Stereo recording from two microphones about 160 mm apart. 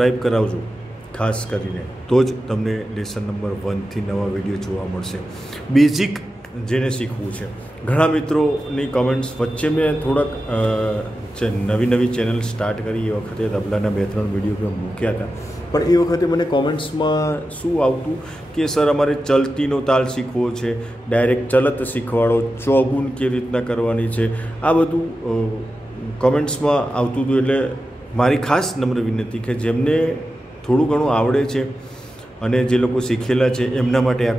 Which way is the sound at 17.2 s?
10° left (ahead or behind).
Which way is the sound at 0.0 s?
Centre (ahead or behind).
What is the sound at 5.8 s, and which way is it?
A man's voice, centre (ahead or behind).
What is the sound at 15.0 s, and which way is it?
A man's voice, 5° left (ahead or behind).